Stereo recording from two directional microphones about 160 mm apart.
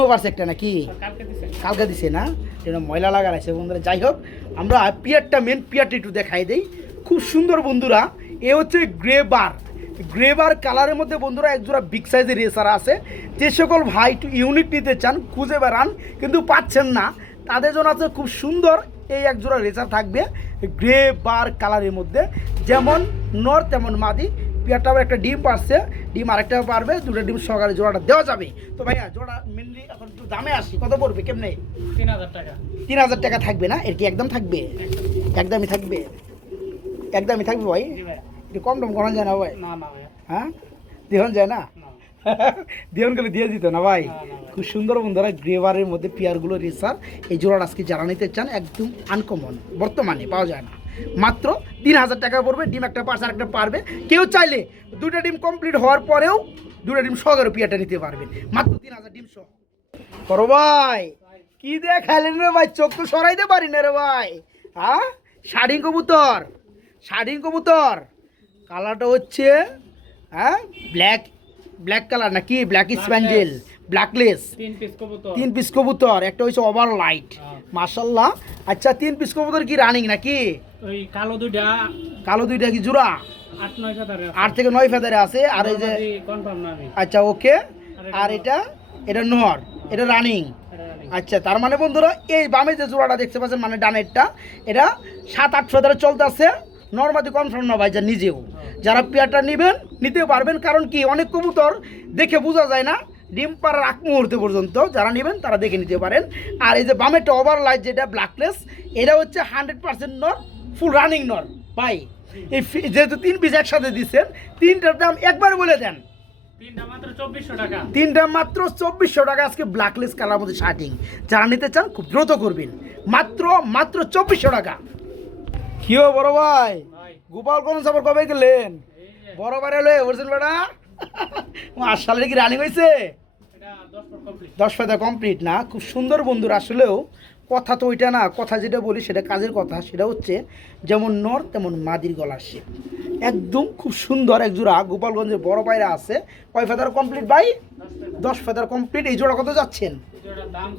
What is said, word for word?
পারছে একটা নাকি কালকে দিছে না, এটা ময়লা লাগা আছে বন্ধুরা। যাই হোক, আমরা পিয়ারটা মেন পিয়ারটা একটু দেখাই দিই। খুব সুন্দর বন্ধুরা, এ হচ্ছে গ্রে বার গ্রে বার কালারের মধ্যে বন্ধুরা একজোড়া বিগ সাইজের রেসার আছে। যে সকল ভাই একটু ইউনিক নিতে চান, খুঁজে বেড়ান কিন্তু পাচ্ছেন না, তাদের জন্য আছে খুব সুন্দর এই একজোড়া রেসার থাকবে গ্রে বার কালারের মধ্যে। যেমন নর তেমন মাদি। পেয়ারটা আবার একটা ডিম পারছে, ডিম আরেকটা পারবে, দুটো ডিম সহকারে জোড়াটা দেওয়া যাবে। তো ভাইয়া জোড়া মেনলি এখন একটু দামে আসি, কত পড়বে কেমনে? তিন হাজার টাকা তিন হাজার টাকা থাকবে না? এর কি একদম থাকবে? একদমই থাকবে, একদমই থাকবে ভাই। একটু কম টম করা যায় না ভাই? না না ভাই। হ্যাঁ দেহন যায় না? দেহন গেলে দিয়ে দিত না ভাই। খুব সুন্দর বন্ধুরা গ্রেভারের মধ্যে পেয়ারগুলো রেসার। এই জোড়াটা আজকে যারা নিতে চান একদম আনকমন, বর্তমানে পাওয়া যায় না, মাত্র তিন হাজার টাকা পড়বে। ডিম একটা পার্স আর একটা পারবে। কেউ চাইলে দুটা ডিম কমপ্লিট হওয়ার পরেও দুটা ডিম সহকারে পেয়ারটা নিতে পারবেন, মাত্র তিন হাজার ডিম সহ। করো ভাই, কি দিয়ে খাইলেন রে ভাই? চোখ তো সরাইতে পারি না রে ভাই। হ্যাঁ শাড়ি কবুতর, শাড়ি কবুতর কালারটা হচ্ছে হ্যাঁ ব্ল্যাক ব্ল্যাক কালার নাকি? ব্ল্যাক স্প্যান্ডেল, ব্ল্যাকলেস, তিন পিস কবুতর, তিন পিস কবুতর একটা হচ্ছে ওভার লাইট, মাশাআল্লাহ। আচ্ছা তিন পিস কবুতর কি রানিং নাকি? ওই কালো দুইটা, কালো দুইটা কি জোড়া? আট নয় ফেদারে, আট থেকে নয় ফেদারে আছে। আর এই যে কনফার্ম না আমি। আচ্ছা ওকে। আর এটা এটা নর, এটা রানিং। আচ্ছা তার মানে বন্ধুরা এই বামে যে জোড়াটা দেখতে পাচ্ছেন মানে ডানেরটা, এটা সাত আট ফেদারে চলতে আছে। নর্মাদি কনফার্ম না ভাই, যা নিজেও যারা পেয়ারটা নেবেন নিতে পারবেন। কারণ কি অনেক কবুতর দেখে বোঝা যায় না ডিম পাড়ার আগ মুহূর্তে পর্যন্ত। যারা নেবেন তারা দেখে নিতে পারেন। আর এই যে বামেরটা ওভার লাইট যেটা ব্ল্যাকলেস, এটা হচ্ছে হান্ড্রেড পার্সেন্ট নর, ফুল রানিং নর ভাই। এই যেহেতু তিন পিস একসাথে দিচ্ছেন, তিনটার দাম একবার বলে দেন। তিনটা মাত্র চব্বিশশো টাকা তিনটা মাত্র চব্বিশশো টাকা আজকে ব্ল্যাকলেস কালার মধ্যে শার্টিং। যারা নিতে চান খুব দ্রুত করবেন, মাত্র মাত্র চব্বিশশো টাকা। কি হো বড় ভাই, গোপালগঞ্জ আবার কবে গেলেন? বড় বারে লয়ে বলছেন বেটা মাশাআল্লাহ। কি রানিং হয়েছে? দশ ফেদা কমপ্লিট না? খুব সুন্দর বন্ধুরা। আসলেও কথা তো ওইটা না, কথা যেটা বলি সেটা কাজের কথা। সেটা হচ্ছে যেমন নর তেমন মাদির গলার শেপ একদম খুব সুন্দর। এক জোড়া গোপালগঞ্জের বড় পায়রা আছে। কয় ফেদার কমপ্লিট ভাই? দশ ফেদার কমপ্লিট। এই জোড়া কত যাচ্ছেন?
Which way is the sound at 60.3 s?
5° left (ahead or behind).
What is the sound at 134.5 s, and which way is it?
Speech, centre (ahead or behind).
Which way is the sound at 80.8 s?
45° right (ahead or behind).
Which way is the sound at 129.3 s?
Centre (ahead or behind).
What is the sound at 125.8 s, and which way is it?
A man's voice, 15° left (ahead or behind).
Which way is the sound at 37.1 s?
15° left (ahead or behind).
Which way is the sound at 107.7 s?
5° left (ahead or behind).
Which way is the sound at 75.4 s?
10° left (ahead or behind).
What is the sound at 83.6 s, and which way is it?
Speech, 30° right (ahead or behind).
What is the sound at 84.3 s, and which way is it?
Speech, 5° left (ahead or behind).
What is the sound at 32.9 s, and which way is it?
Speech, centre (ahead or behind).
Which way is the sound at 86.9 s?
5° left (ahead or behind).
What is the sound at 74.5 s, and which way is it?
Speech, 30° right (ahead or behind).